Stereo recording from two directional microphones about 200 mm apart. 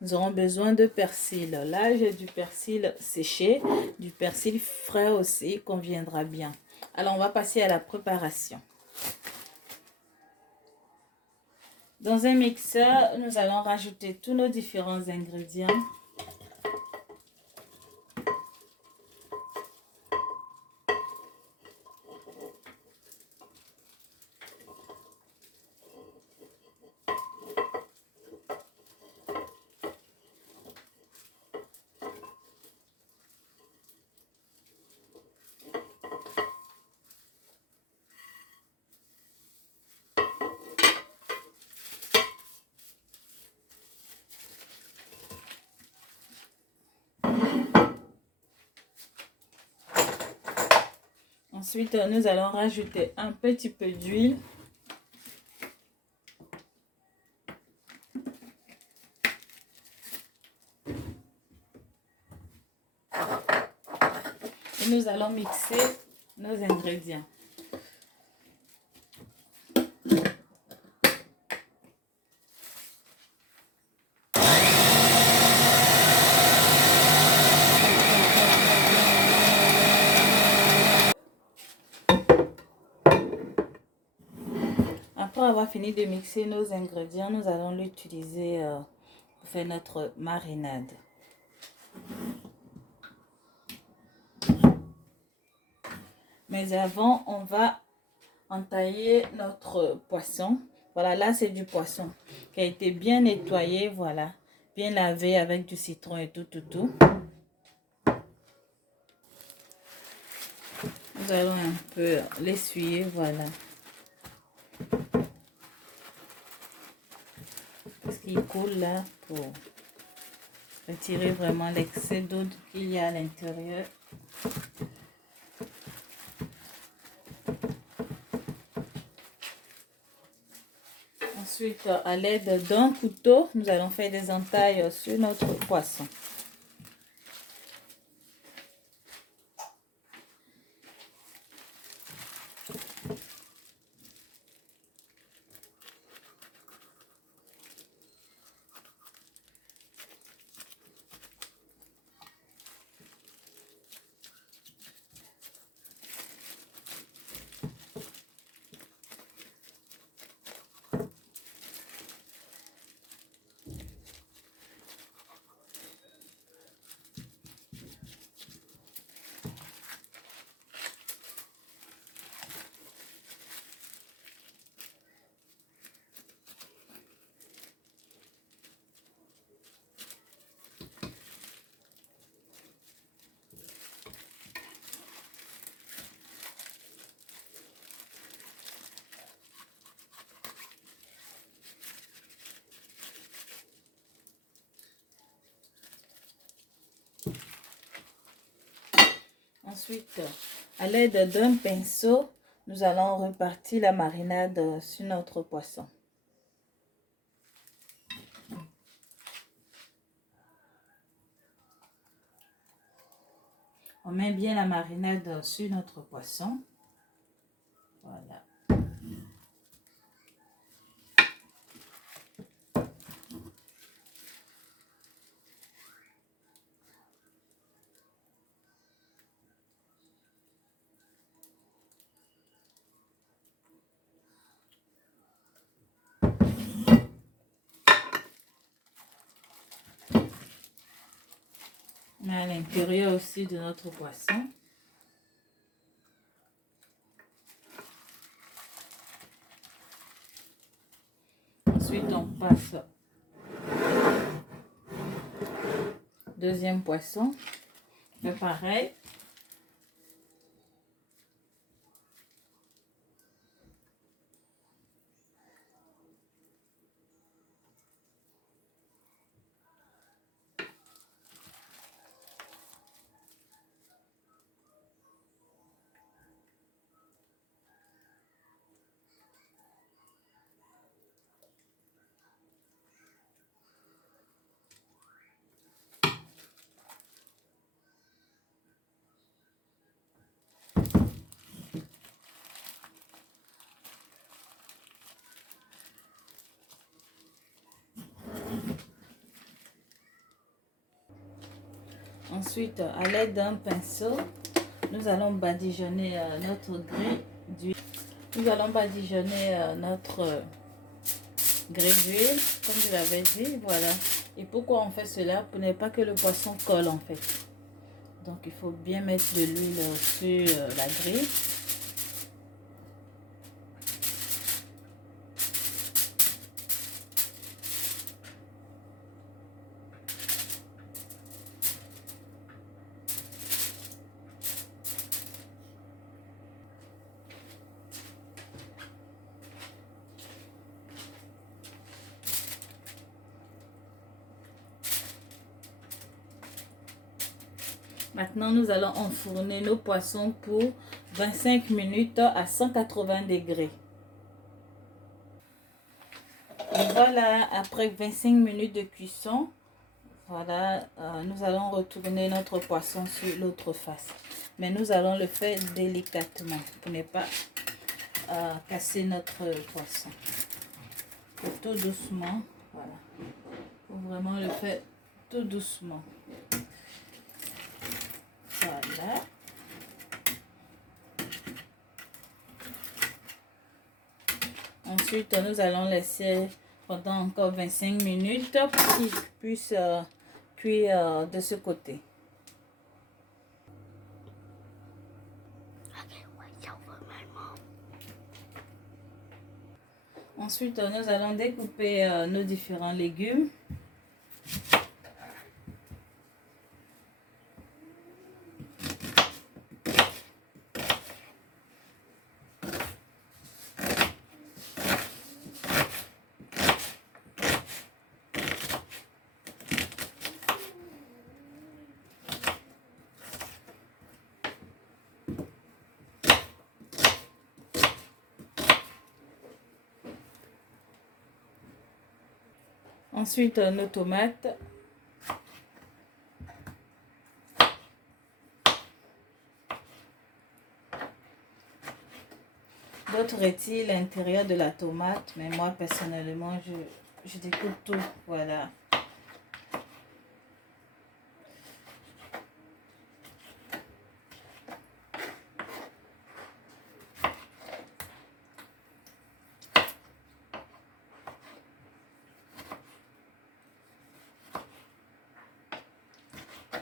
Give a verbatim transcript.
Nous aurons besoin de persil. Là, j'ai du persil séché, du persil frais aussi, conviendra bien. Alors, on va passer à la préparation. Dans un mixeur, nous allons rajouter tous nos différents ingrédients. Ensuite, nous allons rajouter un petit peu d'huile. Et nous allons mixer nos ingrédients. Après avoir fini de mixer nos ingrédients, nous allons l'utiliser euh, pour faire notre marinade. Mais avant, on va entailler notre poisson. Voilà, là c'est du poisson qui a été bien nettoyé, voilà, bien lavé avec du citron et tout, tout, tout. Nous allons un peu l'essuyer, voilà. Parce qu'il coule là pour retirer vraiment l'excès d'eau qu'il y a à l'intérieur. Ensuite, à l'aide d'un couteau, nous allons faire des entailles sur notre poisson. Ensuite, à l'aide d'un pinceau, nous allons repartir la marinade sur notre poisson. On met bien la marinade sur notre poisson. Voilà. À l'intérieur aussi de notre poisson. Ensuite, on passe deuxième poisson. Mais pareil. Ensuite, à l'aide d'un pinceau, nous allons badigeonner euh, notre grille d'huile. Nous allons badigeonner euh, notre euh, grille d'huile, comme je l'avais dit, voilà. Et pourquoi on fait cela? Pour ne pas que le poisson colle en fait. Donc, il faut bien mettre de l'huile euh, sur euh, la grille. Maintenant, nous allons enfourner nos poissons pour vingt-cinq minutes à cent quatre-vingts degrés. Et voilà, après vingt-cinq minutes de cuisson, voilà, euh, nous allons retourner notre poisson sur l'autre face. Mais nous allons le faire délicatement pour ne pas euh, casser notre poisson. Tout doucement, voilà. Il faut vraiment le faire tout doucement. Voilà. Ensuite, nous allons laisser pendant encore vingt-cinq minutes pour qu'il puisse euh, cuire euh, de ce côté. Ensuite, nous allons découper euh, nos différents légumes. Ensuite, nos tomates. D'autres retirent l'intérieur de la tomate, mais moi personnellement, je, je découpe tout. Voilà.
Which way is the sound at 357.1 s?
40° left (ahead or behind).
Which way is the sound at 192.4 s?
5° left (ahead or behind).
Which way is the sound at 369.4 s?
40° left (ahead or behind).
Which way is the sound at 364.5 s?
35° left (ahead or behind).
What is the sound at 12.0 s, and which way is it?
Speech, 40° left (ahead or behind).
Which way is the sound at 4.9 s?
40° left (ahead or behind).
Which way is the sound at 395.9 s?
Centre (ahead or behind).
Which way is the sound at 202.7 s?
15° left (ahead or behind).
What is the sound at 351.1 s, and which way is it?
Speech, 25° left (ahead or behind).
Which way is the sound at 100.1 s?
25° left (ahead or behind).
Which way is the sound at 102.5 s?
35° left (ahead or behind).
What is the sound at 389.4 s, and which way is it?
Speech, 15° left (ahead or behind).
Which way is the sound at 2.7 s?
40° left (ahead or behind).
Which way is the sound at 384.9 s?
30° left (ahead or behind).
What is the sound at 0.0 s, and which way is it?
Speech, 40° left (ahead or behind).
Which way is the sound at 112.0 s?
45° left (ahead or behind).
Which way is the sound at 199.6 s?
35° left (ahead or behind).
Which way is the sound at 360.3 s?
30° left (ahead or behind).